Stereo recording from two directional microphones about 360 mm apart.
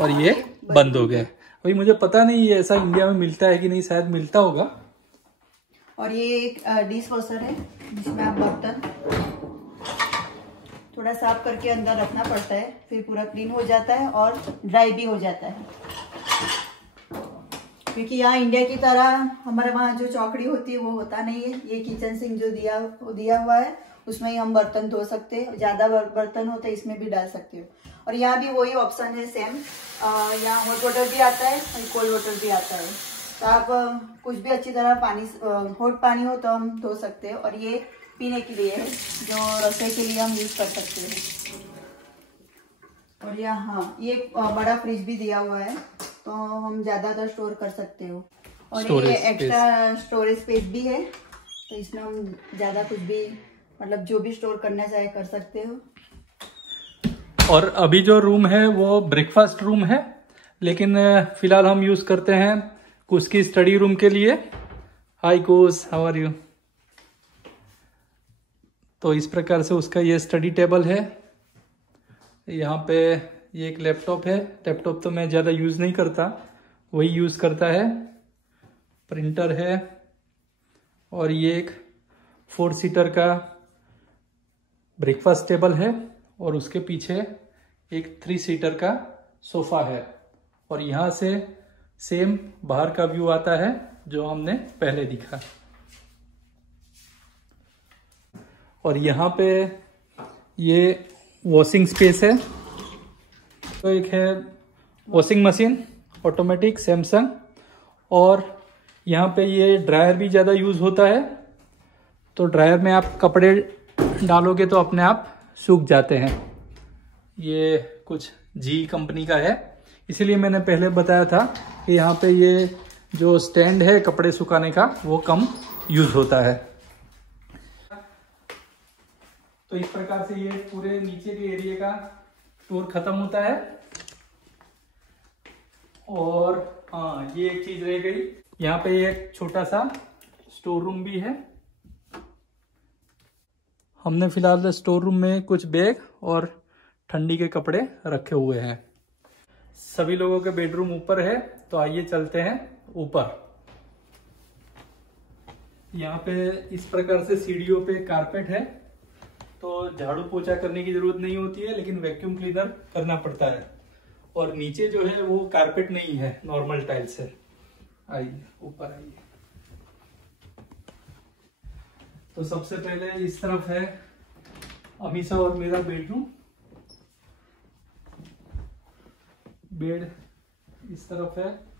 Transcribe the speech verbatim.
और ये बंद हो गया। अभी मुझे पता नहीं ये ऐसा इंडिया में मिलता है कि नहीं, शायद मिलता होगा। और ये एक डिश वॉशर है जिसमें आप बर्तन थोड़ा साफ करके अंदर रखना पड़ता है, फिर पूरा क्लीन हो जाता है और ड्राई भी हो जाता है। क्योंकि यहाँ इंडिया की तरह हमारे वहाँ जो चौकड़ी होती है वो होता नहीं है। ये किचन सिंक जो दिया वो दिया हुआ है, उसमें ही हम बर्तन धो सकते हैं। ज्यादा बर्तन होता है इसमें भी डाल सकते हो। और यहाँ भी वही ऑप्शन है सेम, यहाँ हॉट वाटर भी आता है और कोल्ड वाटर भी आता है। तो आप कुछ भी अच्छी तरह पानी हॉट पानी हो तो हम धो सकते हैं। और ये पीने के लिए है जो रसोई के लिए हम यूज कर सकते हैं। और यहाँ ये बड़ा फ्रिज भी दिया हुआ है तो हम ज्यादातर स्टोर कर सकते हो। और ये एक्स्ट्रा स्टोरेज स्पेस भी है तो इसमें हम ज्यादा कुछ भी मतलब जो भी स्टोर करना चाहे कर सकते हो। और अभी जो रूम है वो ब्रेकफास्ट रूम है, लेकिन फिलहाल हम यूज करते हैं कुछ की स्टडी रूम के लिए। हाय कुश, हाउ आर यू। तो इस प्रकार से उसका ये स्टडी टेबल है। यहाँ पे ये एक लैपटॉप है। लैपटॉप तो मैं ज़्यादा यूज़ नहीं करता, वही यूज़ करता है। प्रिंटर है और ये एक फोर सीटर का ब्रेकफास्ट टेबल है और उसके पीछे एक थ्री सीटर का सोफा है। और यहाँ से सेम बाहर का व्यू आता है जो हमने पहले दिखा। और यहाँ पे ये वॉशिंग स्पेस है। तो एक है वॉशिंग मशीन ऑटोमेटिक सैमसंग, और यहाँ पे ये ड्रायर भी ज़्यादा यूज़ होता है। तो ड्रायर में आप कपड़े डालोगे तो अपने आप सूख जाते हैं। ये कुछ जी कंपनी का है, इसीलिए मैंने पहले बताया था कि यहाँ पे ये जो स्टैंड है कपड़े सुखाने का वो कम यूज़ होता है। तो इस प्रकार से ये पूरे नीचे के एरिया का टूर खत्म होता है। और हाँ, ये एक चीज रह गई, यहाँ पे एक छोटा सा स्टोर रूम भी है। हमने फिलहाल स्टोर रूम में कुछ बैग और ठंडी के कपड़े रखे हुए हैं। सभी लोगों के बेडरूम ऊपर है, तो आइए चलते हैं ऊपर। यहाँ पे इस प्रकार से सीढ़ियों पे कारपेट है, तो झाड़ू पोछा करने की जरूरत नहीं होती है, लेकिन वैक्यूम क्लीनर करना पड़ता है। और नीचे जो है वो कारपेट नहीं है, नॉर्मल टाइल्स है। आइए ऊपर आइए। तो सबसे पहले इस तरफ है अमीषा और मेरा बेडरूम। बेड इस तरफ है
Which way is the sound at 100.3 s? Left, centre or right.
Centre.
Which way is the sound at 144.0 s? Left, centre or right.
Centre.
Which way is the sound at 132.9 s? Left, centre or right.
Centre.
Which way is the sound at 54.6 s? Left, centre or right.
Left.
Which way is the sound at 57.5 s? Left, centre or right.
Centre.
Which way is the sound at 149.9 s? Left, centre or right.
Centre.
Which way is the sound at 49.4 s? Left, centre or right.
Centre.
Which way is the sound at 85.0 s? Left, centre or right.
Centre.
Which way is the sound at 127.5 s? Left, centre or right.
Centre.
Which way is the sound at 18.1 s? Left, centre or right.
Centre.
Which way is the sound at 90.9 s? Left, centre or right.
Centre.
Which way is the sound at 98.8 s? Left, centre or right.
Centre.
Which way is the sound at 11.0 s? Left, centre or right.
Centre.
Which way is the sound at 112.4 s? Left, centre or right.
Centre.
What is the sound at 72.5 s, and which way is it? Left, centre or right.
Speech, centre.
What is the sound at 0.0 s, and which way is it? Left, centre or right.
Speech, centre.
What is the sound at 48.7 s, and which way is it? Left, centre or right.
Speech, centre.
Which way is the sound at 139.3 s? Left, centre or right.
Centre.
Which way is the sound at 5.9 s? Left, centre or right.
Centre.